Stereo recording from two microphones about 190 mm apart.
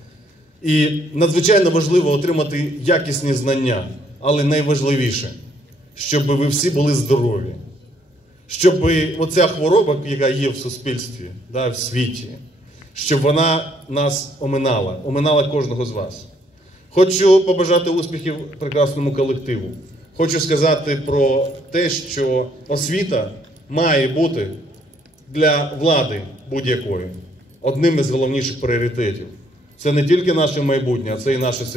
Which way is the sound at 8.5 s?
40° left (ahead or behind).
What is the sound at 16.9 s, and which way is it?
A man's voice, 35° left (ahead or behind).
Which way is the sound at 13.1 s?
40° left (ahead or behind).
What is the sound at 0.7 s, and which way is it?
A man's voice, 40° left (ahead or behind).